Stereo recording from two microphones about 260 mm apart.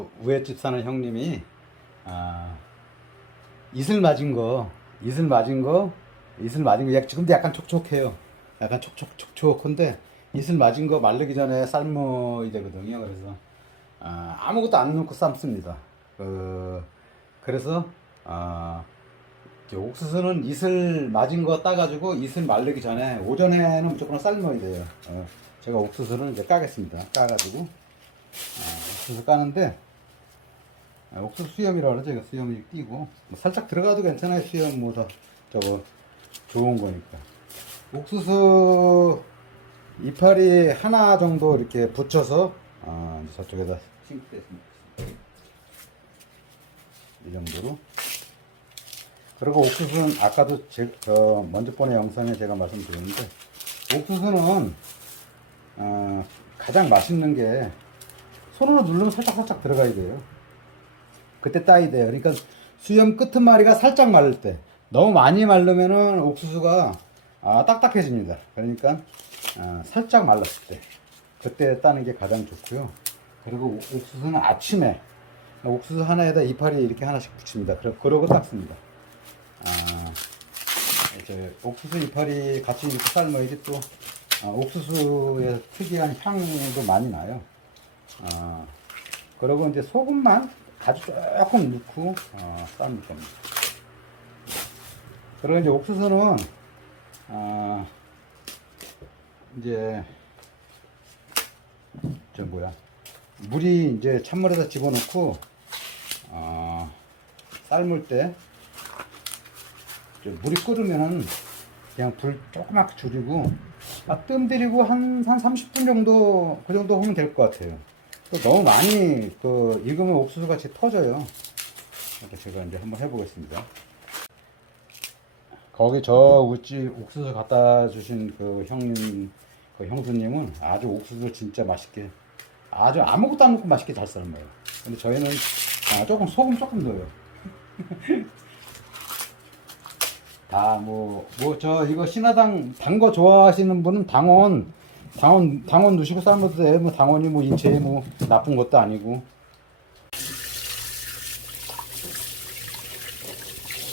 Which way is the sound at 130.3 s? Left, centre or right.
Right.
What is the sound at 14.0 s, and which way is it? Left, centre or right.
Speech, right.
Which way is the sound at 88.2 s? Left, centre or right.
Right.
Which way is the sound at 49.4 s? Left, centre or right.
Right.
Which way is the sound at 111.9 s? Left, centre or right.
Right.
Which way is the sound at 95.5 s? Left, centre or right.
Right.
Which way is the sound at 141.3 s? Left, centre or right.
Right.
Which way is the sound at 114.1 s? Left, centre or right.
Right.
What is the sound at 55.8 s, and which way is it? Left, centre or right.
Speech, right.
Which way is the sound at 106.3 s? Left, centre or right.
Right.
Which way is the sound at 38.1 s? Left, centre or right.
Right.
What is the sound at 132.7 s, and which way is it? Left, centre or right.
Speech, right.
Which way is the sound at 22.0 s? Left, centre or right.
Right.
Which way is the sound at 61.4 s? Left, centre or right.
Right.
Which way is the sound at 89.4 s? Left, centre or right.
Right.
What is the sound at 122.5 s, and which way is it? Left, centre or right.
Speech, right.